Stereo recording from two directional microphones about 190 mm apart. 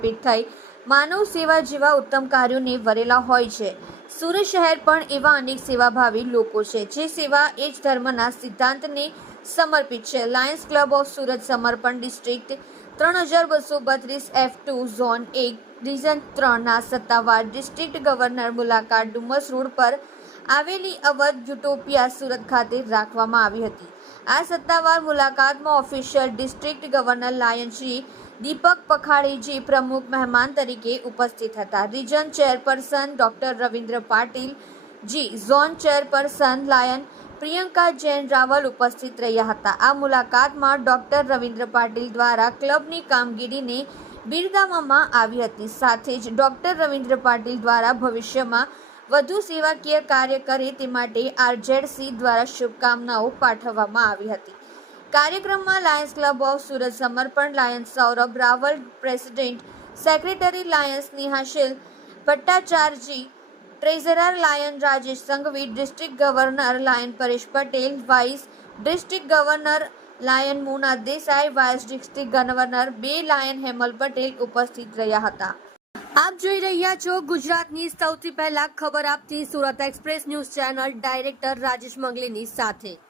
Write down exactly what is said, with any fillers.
પીઠ થઈ માનવ સેવા જેવા ઉત્તમ કાર્યોને વરેલા હોય છે। સુરત શહેર પણ એવા અનેક સેવાભાવી લોકો છે જે સેવા એ જ ધર્મના સિદ્ધાંતને સમર્પિત છે। લાયન્સ ક્લબ ઓફ સુરત સમર્પણ ડિસ્ટ્રિક્ટ ત્રણ હજાર બસો બત્રીસ એફ ટુ ઝોન એક ડિવિઝન ત્રણના સત્તાવાર ડિસ્ટ્રિક્ટ ગવર્નર મુલાકાત ડુમસ રોડ પર આવેલી અવધ યુટોપિયા સુરત ખાતે રાખવામાં આવી હતી। આ સત્તાવાર મુલાકાતમાં official district governor lion Shri દીપક પખાડેજી પ્રમુખ મહેમાન તરીકે ઉપસ્થિત હતા। Region chairperson doctor Ravindra Patil જી, zone chairperson lion Priyanka Jain Raval ઉપસ્થિત રહ્યા હતા। આ મુલાકાતમાં ડોક્ટર રવિન્દ્ર પાટીલ દ્વારા ક્લબની કામગીરીને બિરદાવવામાં આવી હતી। સાથે જ ડોક્ટર રવિન્દ્ર પાટીલ દ્વારા ભવિષ્યમાં વધુ સેવાકીય કાર્ય કરે તે માટે આરજેડસી દ્વારા શુભકામનાઓ પાઠવવામાં આવી હતી। કાર્યક્રમમાં લાયન્સ ક્લબ ઓફ સુરત સમર્પણ Lions Saurabh Raval president, secretary Lions નિહાશિલ ભટ્ટાચાર્યજી, treasurer lion Rajesh Sanghvi, district governor lion Paresh Patel, vice district governor lion મુના દેસાઈ, વાઇસ ડિસ્ટ્રિક્ટ ગવર્નર બે લાયન હેમલ પટેલ ઉપસ્થિત રહ્યા હતા। આપ જોઈ રહ્યા છો ગુજરાતની સૌથી પહેલા ખબર આપતી Surat express news channel director Rajesh મંગલીની સાથે।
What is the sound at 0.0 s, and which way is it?
A woman's voice, 10° right (ahead or behind).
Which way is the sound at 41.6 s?
15° right (ahead or behind).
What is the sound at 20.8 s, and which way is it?
A woman's voice, 15° right (ahead or behind).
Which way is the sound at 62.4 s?
15° right (ahead or behind).